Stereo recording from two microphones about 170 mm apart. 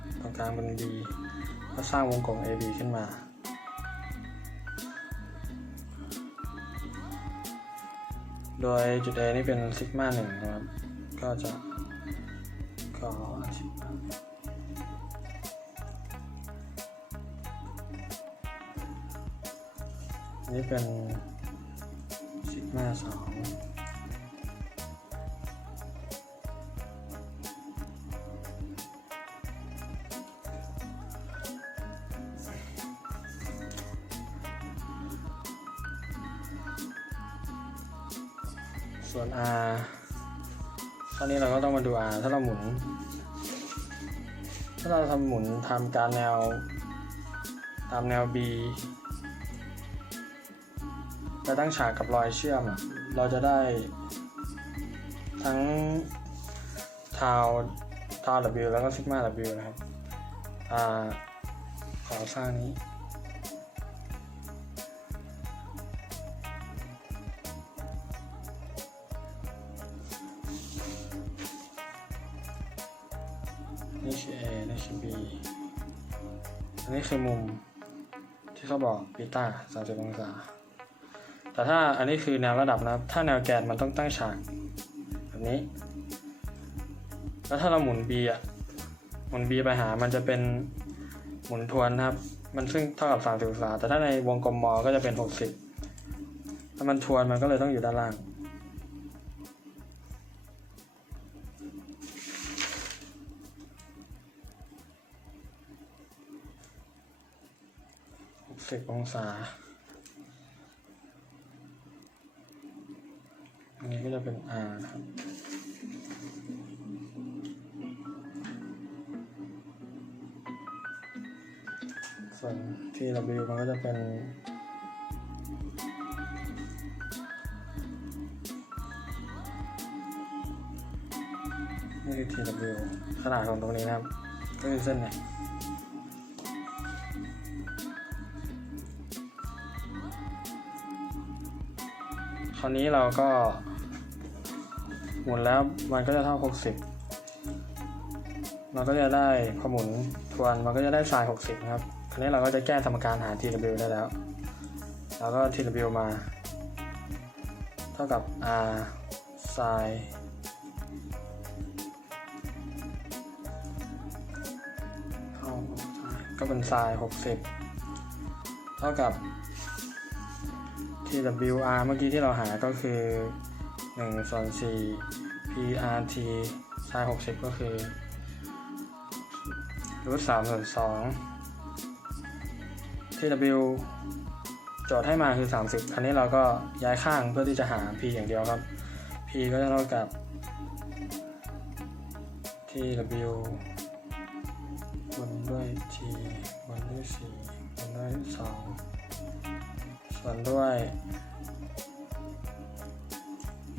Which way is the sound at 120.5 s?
Centre (ahead or behind).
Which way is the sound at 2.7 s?
20° left (ahead or behind).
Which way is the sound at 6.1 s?
Centre (ahead or behind).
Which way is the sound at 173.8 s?
Centre (ahead or behind).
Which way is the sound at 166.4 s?
5° left (ahead or behind).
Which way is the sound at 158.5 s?
15° left (ahead or behind).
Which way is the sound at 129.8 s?
Centre (ahead or behind).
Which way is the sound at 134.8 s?
10° left (ahead or behind).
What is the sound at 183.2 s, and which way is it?
Speech, 20° left (ahead or behind).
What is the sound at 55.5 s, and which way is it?
Speech, 20° right (ahead or behind).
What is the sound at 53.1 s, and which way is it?
Speech, 25° right (ahead or behind).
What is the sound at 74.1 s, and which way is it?
Music, centre (ahead or behind).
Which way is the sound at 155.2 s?
15° left (ahead or behind).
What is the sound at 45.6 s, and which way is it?
Speech, 15° right (ahead or behind).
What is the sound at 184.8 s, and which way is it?
Speech, 15° left (ahead or behind).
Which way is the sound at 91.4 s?
5° left (ahead or behind).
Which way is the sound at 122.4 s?
15° left (ahead or behind).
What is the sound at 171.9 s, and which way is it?
Speech, 15° left (ahead or behind).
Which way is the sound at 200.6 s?
15° left (ahead or behind).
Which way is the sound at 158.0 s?
15° left (ahead or behind).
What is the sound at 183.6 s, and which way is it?
Music, centre (ahead or behind).